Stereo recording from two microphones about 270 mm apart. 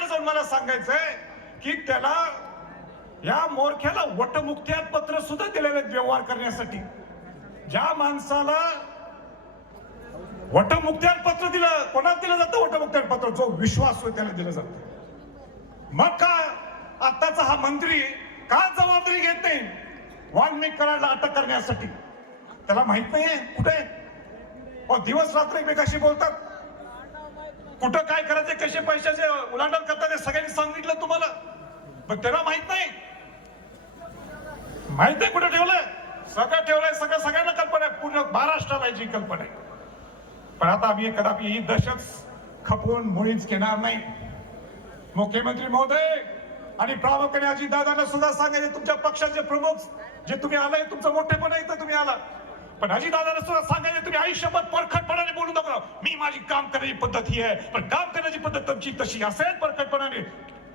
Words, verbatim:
मला सांगायचंय की त्याला या मोरख्याला वटमुक्त्यात पत्र सुद्धा दिलेले व्यवहार करण्यासाठी. ज्या माणसाला वटमुक्त्यात पत्र दिलं, कोणाला दिलं जातं वटमुक्त्यात पत्र? जो विश्वास होय त्याला दिलं जातं. मग का आताचा हा मंत्री का जबाबदारी घेत नाही वाल्मिक कराडला अटक करण्यासाठी? त्याला माहित नाहीये कुठे दिवस रात्र एकमेकाशी बोलतात, कुठं काय करायचे, कसे पैशाचे उलाढाल करतात हे सगळ्यांनी सांगितलं तुम्हाला, पण त्याला माहित नाही. माहित आहे कुठे ठेवलंय? सगळं ठेवलंय, सगळं सगळ्यांना कल्पना आहे, पूर्ण महाराष्ट्राला याची कल्पना आहे. पण आता आम्ही कदापि ही दहशत खपवून मुळीच घेणार नाही. मुख्यमंत्री महोदय आणि प्रामुख्याने अजितदादांना सुद्धा सांगायचे, तुमच्या पक्षाचे प्रमुख जे तुम्ही आलाय, तुमचं मोठेपणा इथं तुम्ही आला, पण अजितदादांना सुद्धा सांगायचे तुम्ही आयुष्यभर परखडपणाने बोलू नका. मी माझी काम करण्याची पद्धत ही आहे, पण काम करण्याची पद्धत तुमची तशी असेल परखडपणाने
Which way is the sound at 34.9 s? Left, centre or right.
Centre.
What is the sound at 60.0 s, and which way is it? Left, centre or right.
A man's voice, left.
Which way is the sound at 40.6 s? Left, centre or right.
Centre.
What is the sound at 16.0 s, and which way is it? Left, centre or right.
A man's voice, centre.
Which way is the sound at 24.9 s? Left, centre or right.
Centre.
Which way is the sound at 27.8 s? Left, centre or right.
Centre.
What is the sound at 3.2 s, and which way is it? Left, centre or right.
A man's voice, centre.